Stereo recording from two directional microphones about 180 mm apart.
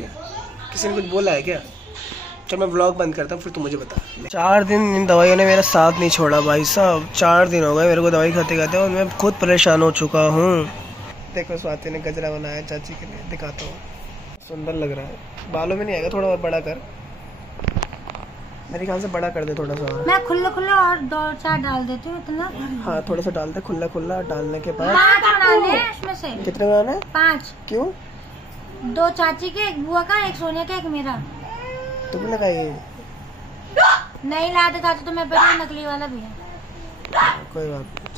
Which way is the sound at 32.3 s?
20° left (ahead or behind).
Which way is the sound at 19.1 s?
10° left (ahead or behind).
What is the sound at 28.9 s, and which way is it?
A man's voice, 10° left (ahead or behind).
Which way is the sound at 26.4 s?
20° left (ahead or behind).